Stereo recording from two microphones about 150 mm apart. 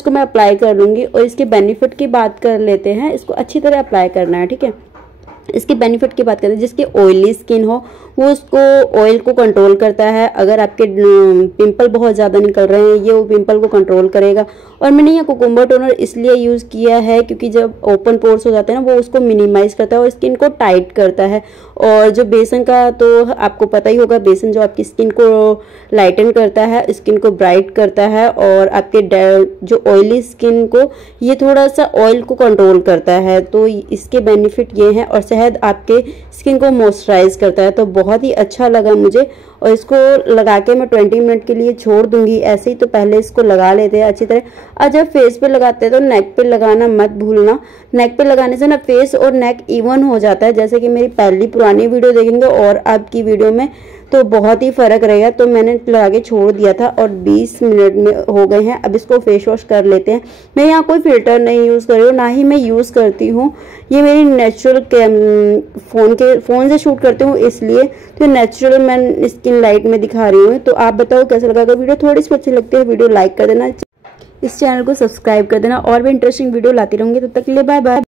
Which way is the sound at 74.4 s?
20° right (ahead or behind).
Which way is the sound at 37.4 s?
5° right (ahead or behind).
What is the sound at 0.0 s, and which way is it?
A woman's voice, 10° right (ahead or behind).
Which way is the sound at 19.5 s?
5° right (ahead or behind).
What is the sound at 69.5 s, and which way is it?
A woman's voice, 10° right (ahead or behind).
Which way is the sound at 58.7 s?
10° right (ahead or behind).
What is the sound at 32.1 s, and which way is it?
A woman's voice, 5° right (ahead or behind).